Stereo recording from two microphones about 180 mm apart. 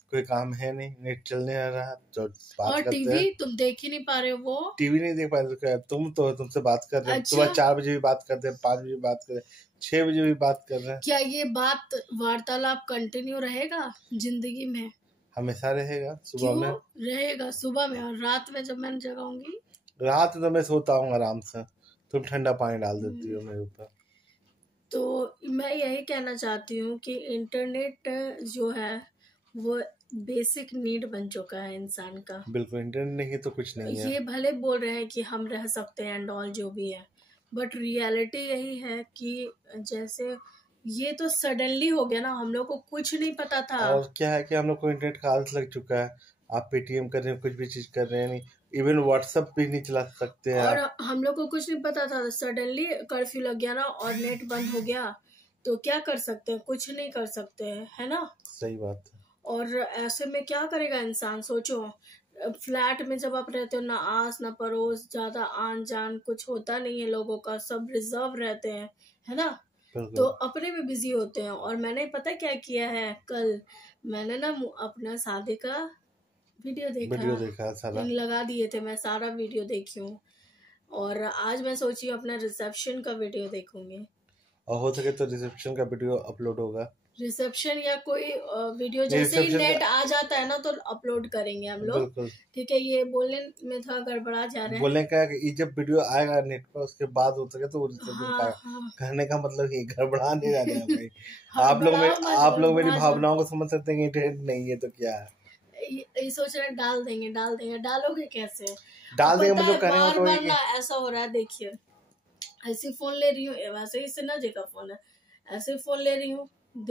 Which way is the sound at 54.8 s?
15° left (ahead or behind).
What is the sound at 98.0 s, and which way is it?
A woman's voice, 20° left (ahead or behind).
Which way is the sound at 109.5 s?
30° left (ahead or behind).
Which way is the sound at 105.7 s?
20° left (ahead or behind).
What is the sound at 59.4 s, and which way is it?
Speech, 20° left (ahead or behind).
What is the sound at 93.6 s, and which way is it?
A woman's voice, 20° left (ahead or behind).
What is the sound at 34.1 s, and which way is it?
Speech, 25° left (ahead or behind).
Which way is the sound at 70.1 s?
20° left (ahead or behind).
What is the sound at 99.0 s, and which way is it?
Speech, 5° right (ahead or behind).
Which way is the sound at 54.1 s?
80° right.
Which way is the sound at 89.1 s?
5° right (ahead or behind).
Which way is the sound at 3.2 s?
25° left (ahead or behind).